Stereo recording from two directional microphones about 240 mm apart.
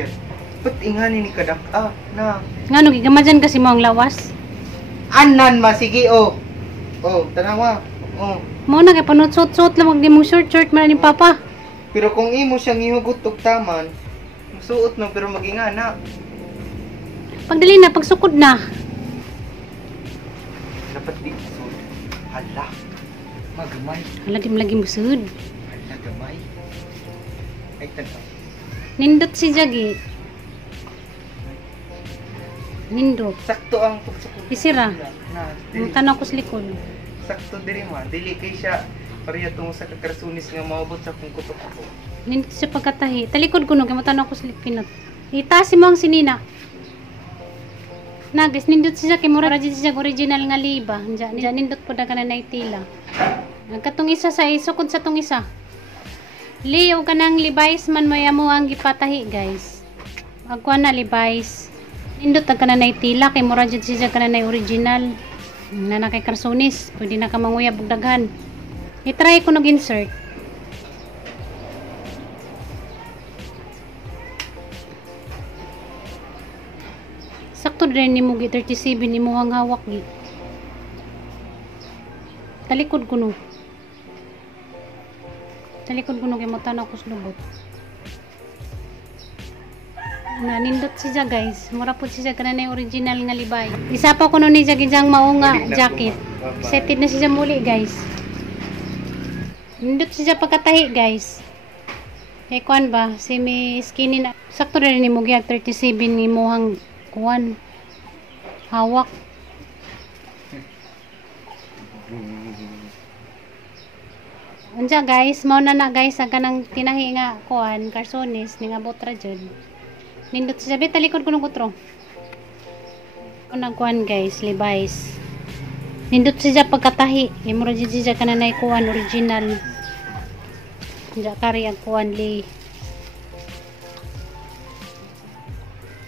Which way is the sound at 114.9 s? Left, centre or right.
Centre.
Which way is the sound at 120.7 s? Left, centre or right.
Centre.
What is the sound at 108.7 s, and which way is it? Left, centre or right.
Speech, centre.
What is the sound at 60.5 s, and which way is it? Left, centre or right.
A woman's voice, centre.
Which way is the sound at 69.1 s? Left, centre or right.
Centre.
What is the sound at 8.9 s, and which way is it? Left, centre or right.
A woman's voice, centre.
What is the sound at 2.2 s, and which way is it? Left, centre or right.
A woman's voice, centre.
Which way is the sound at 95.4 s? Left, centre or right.
Centre.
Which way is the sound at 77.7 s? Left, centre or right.
Centre.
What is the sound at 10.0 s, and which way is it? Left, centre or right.
A woman's voice, centre.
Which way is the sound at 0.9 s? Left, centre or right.
Centre.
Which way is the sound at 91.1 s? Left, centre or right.
Centre.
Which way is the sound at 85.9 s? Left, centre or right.
Centre.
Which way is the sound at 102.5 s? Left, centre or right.
Centre.